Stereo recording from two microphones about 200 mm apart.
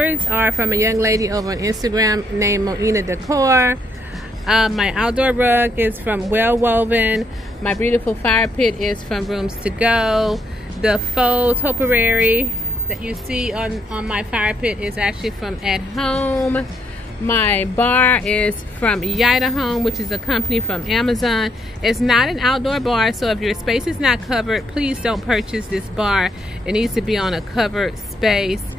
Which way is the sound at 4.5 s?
Centre (ahead or behind).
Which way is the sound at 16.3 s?
15° left (ahead or behind).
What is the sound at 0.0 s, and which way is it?
Speech, 10° right (ahead or behind).